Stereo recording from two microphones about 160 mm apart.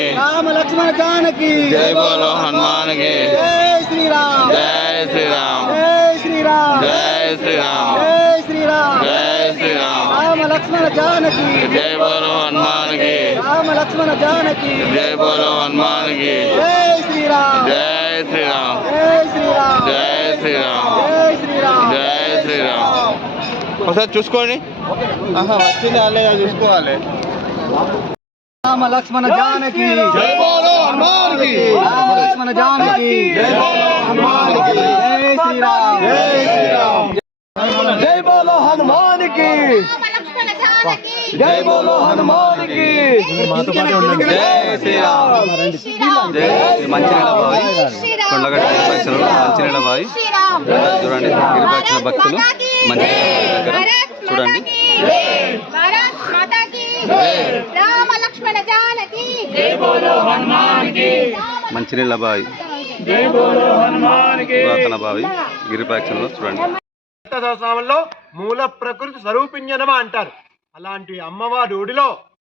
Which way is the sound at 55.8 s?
80° right.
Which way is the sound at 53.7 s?
70° right (ahead or behind).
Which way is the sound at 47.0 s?
40° left (ahead or behind).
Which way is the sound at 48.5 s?
20° left (ahead or behind).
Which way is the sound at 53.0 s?
80° right.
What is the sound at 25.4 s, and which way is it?
Speech, 35° right (ahead or behind).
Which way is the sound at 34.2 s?
40° right (ahead or behind).